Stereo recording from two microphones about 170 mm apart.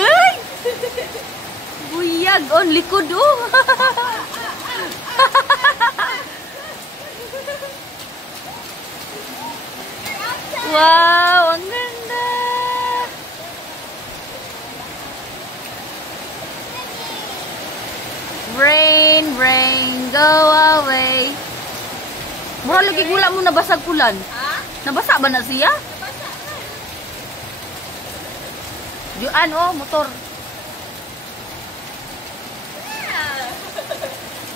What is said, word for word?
Buyag on likod oh. Wow, ang ganda. Rain, rain, go away. Mura lagi gula mo nabasag ulan. Ha? Nabasa ba na siya? Nabasa na. Diyan oh, motor.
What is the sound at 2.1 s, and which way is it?
Speech, 15° left (ahead or behind).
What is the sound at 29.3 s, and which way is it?
Speech, 10° left (ahead or behind).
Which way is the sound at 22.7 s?
15° left (ahead or behind).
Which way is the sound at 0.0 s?
5° left (ahead or behind).